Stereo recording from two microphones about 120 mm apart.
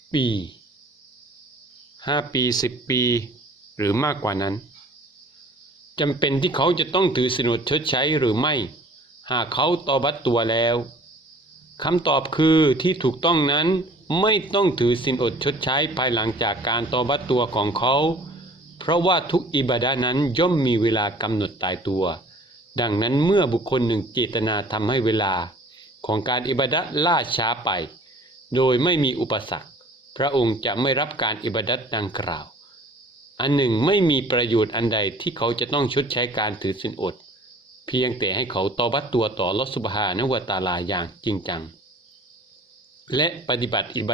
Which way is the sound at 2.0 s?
40° left (ahead or behind).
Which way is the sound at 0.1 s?
45° left (ahead or behind).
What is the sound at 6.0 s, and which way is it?
A man's voice, 45° left (ahead or behind).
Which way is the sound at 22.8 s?
40° left (ahead or behind).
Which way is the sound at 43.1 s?
40° left (ahead or behind).